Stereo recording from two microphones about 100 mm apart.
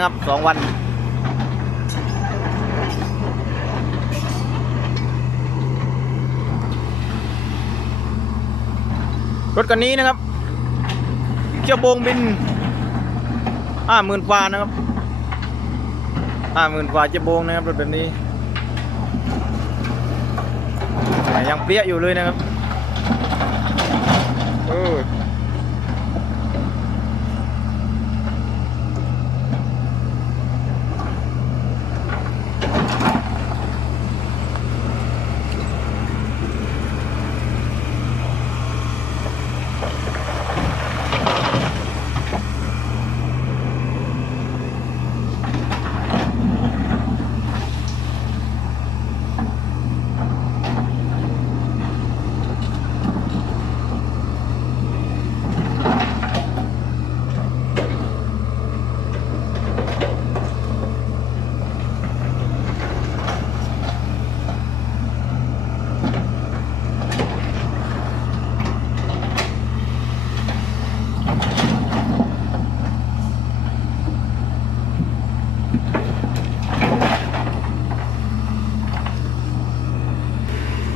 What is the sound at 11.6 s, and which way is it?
Speech, 10° right (ahead or behind).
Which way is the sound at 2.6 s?
25° left (ahead or behind).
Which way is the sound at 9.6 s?
5° right (ahead or behind).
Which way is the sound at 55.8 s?
35° right (ahead or behind).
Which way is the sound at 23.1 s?
55° right (ahead or behind).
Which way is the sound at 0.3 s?
15° right (ahead or behind).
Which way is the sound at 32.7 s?
30° right (ahead or behind).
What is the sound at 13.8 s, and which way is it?
Speech, 10° right (ahead or behind).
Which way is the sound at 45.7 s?
20° right (ahead or behind).